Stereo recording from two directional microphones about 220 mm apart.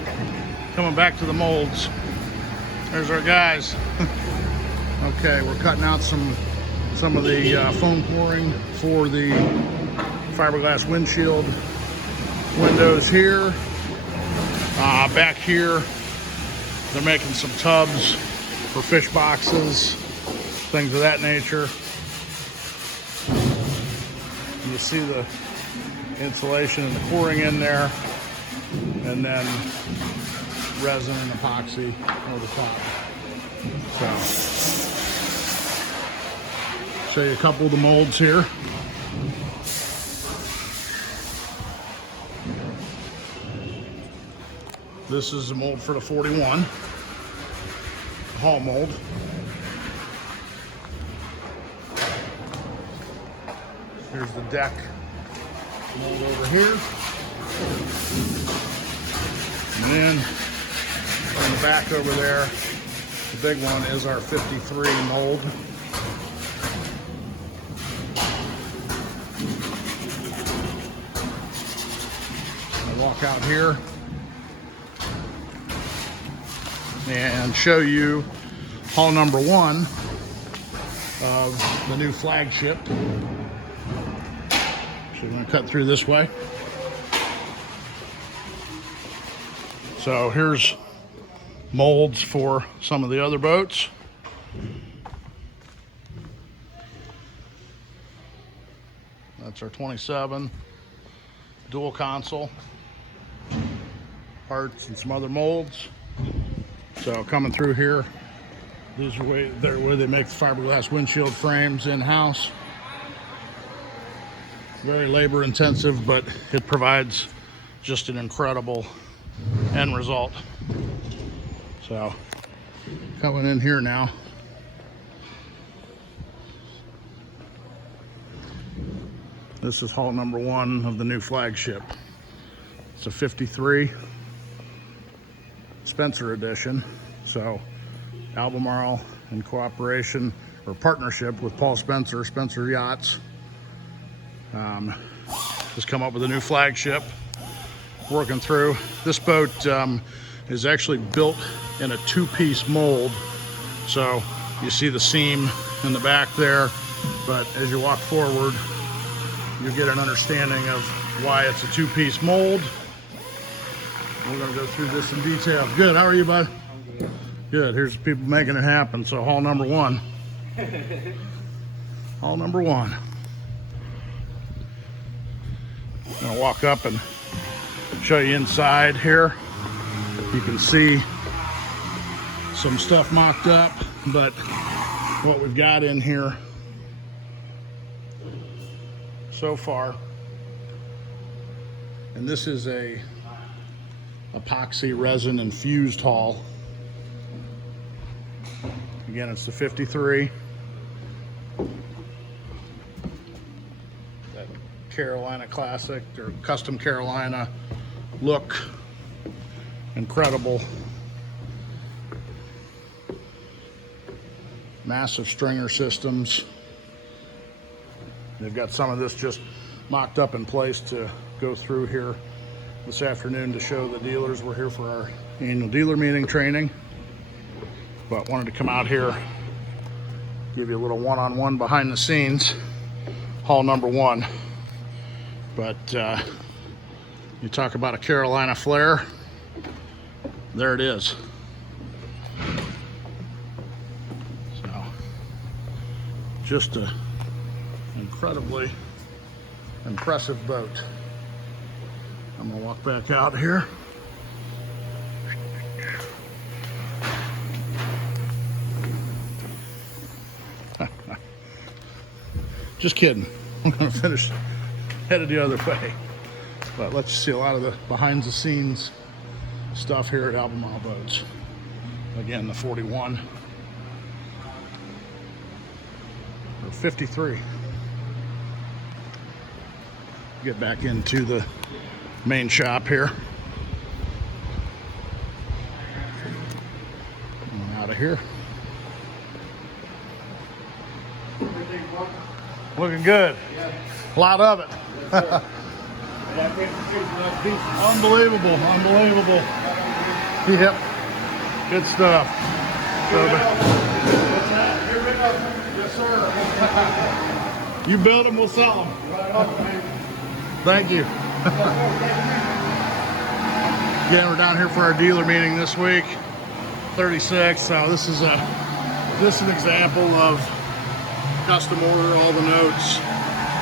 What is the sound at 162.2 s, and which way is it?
Speech, 40° right (ahead or behind).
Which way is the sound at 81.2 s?
55° right (ahead or behind).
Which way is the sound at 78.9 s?
5° right (ahead or behind).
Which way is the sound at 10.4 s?
10° right (ahead or behind).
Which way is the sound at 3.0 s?
Centre (ahead or behind).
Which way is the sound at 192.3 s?
15° right (ahead or behind).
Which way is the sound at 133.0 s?
5° right (ahead or behind).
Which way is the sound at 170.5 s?
40° right (ahead or behind).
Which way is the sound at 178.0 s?
10° left (ahead or behind).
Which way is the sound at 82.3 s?
20° right (ahead or behind).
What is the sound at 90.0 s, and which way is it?
Speech, centre (ahead or behind).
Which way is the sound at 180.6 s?
10° right (ahead or behind).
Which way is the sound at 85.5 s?
20° right (ahead or behind).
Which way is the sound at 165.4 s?
20° right (ahead or behind).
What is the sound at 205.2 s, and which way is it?
Speech, 10° right (ahead or behind).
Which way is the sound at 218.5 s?
10° right (ahead or behind).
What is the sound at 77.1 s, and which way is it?
Speech, 5° left (ahead or behind).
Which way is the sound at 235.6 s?
Centre (ahead or behind).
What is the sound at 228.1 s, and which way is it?
Speech, 5° right (ahead or behind).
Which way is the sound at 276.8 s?
10° right (ahead or behind).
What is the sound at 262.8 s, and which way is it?
A man's voice, 25° right (ahead or behind).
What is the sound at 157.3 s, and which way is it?
Speech, 15° right (ahead or behind).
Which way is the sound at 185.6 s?
25° right (ahead or behind).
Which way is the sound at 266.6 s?
10° right (ahead or behind).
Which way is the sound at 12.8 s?
10° right (ahead or behind).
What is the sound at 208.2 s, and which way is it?
Speech, centre (ahead or behind).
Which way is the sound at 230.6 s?
15° right (ahead or behind).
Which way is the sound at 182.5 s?
30° right (ahead or behind).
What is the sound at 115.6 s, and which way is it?
Speech, 20° right (ahead or behind).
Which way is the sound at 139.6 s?
15° right (ahead or behind).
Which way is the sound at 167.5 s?
15° right (ahead or behind).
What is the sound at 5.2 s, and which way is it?
Speech, 15° right (ahead or behind).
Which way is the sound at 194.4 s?
25° right (ahead or behind).